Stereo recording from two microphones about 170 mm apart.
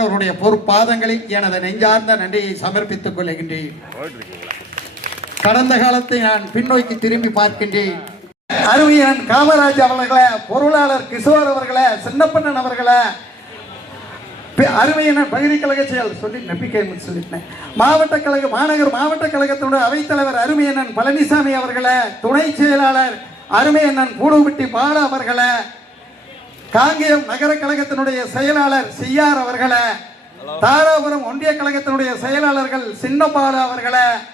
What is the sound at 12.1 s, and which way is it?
A man's voice, 10° left (ahead or behind).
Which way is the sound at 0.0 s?
40° left (ahead or behind).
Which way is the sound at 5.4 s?
40° left (ahead or behind).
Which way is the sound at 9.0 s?
10° left (ahead or behind).